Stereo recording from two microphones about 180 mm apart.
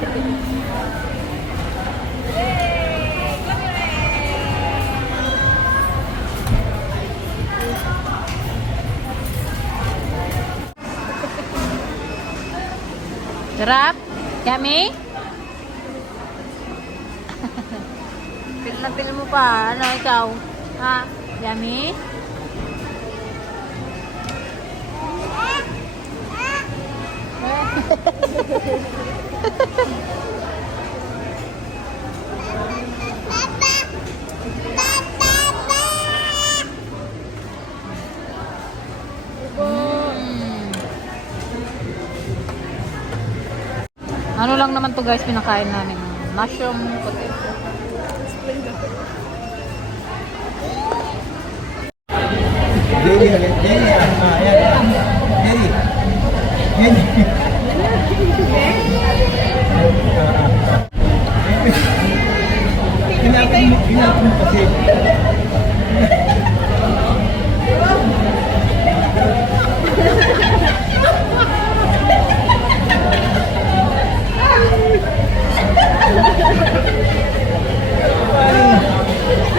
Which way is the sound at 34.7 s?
5° left (ahead or behind).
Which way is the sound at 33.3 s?
5° left (ahead or behind).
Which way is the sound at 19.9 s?
10° left (ahead or behind).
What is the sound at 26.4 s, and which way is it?
Music, centre (ahead or behind).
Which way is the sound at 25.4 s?
5° left (ahead or behind).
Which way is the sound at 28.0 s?
5° right (ahead or behind).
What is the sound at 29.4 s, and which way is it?
Speech, centre (ahead or behind).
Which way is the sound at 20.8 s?
10° left (ahead or behind).